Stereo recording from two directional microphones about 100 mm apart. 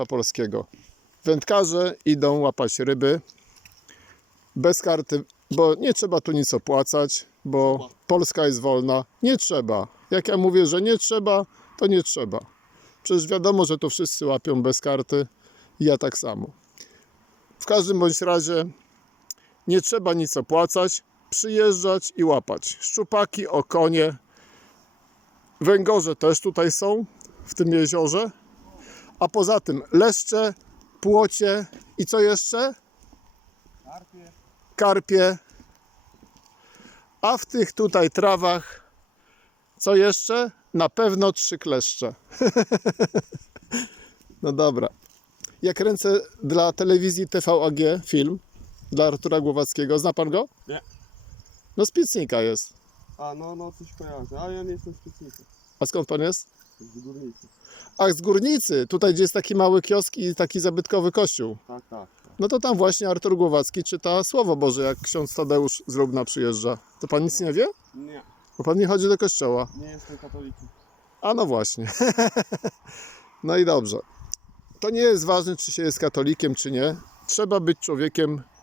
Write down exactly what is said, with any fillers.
polskiego. Wędkarze idą łapać ryby bez karty, bo nie trzeba tu nic opłacać, bo Polska jest wolna. Nie trzeba. Jak ja mówię, że nie trzeba, to nie trzeba. Przecież wiadomo, że to wszyscy łapią bez karty i ja tak samo. W każdym bądź razie nie trzeba nic opłacać, przyjeżdżać i łapać. Szczupaki, okonie, węgorze też tutaj są w tym jeziorze, a poza tym leszcze, płocie i co jeszcze? Karpie. Karpie. A w tych tutaj trawach co jeszcze? Na pewno trzy kleszcze. No dobra. Ja kręcę dla telewizji T V A G film dla Artura Głowackiego. Zna pan go? Nie. No z Piecnika jest. A no, no coś kojarzę, a ja nie jestem z Piecnika. A skąd pan jest? Z Górnicy. Ach, z Górnicy. Tutaj gdzie jest taki mały kiosk i taki zabytkowy kościół. Tak, tak. tak. No to tam właśnie Artur Głowacki czyta Słowo Boże, jak ksiądz Tadeusz z Lubna przyjeżdża. To pan nic nie wie? Nie. Bo pan nie chodzi do kościoła. Nie jestem katolikiem. A no właśnie. No i dobrze. To nie jest ważne, czy się jest katolikiem, czy nie. Trzeba być człowiekiem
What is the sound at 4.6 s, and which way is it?
Speech, 35° left (ahead or behind).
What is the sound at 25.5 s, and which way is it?
Speech, 15° left (ahead or behind).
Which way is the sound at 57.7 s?
40° left (ahead or behind).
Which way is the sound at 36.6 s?
30° left (ahead or behind).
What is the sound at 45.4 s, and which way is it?
Speech, 45° left (ahead or behind).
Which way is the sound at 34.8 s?
30° left (ahead or behind).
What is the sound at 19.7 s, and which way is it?
Speech, 25° left (ahead or behind).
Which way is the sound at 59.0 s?
45° left (ahead or behind).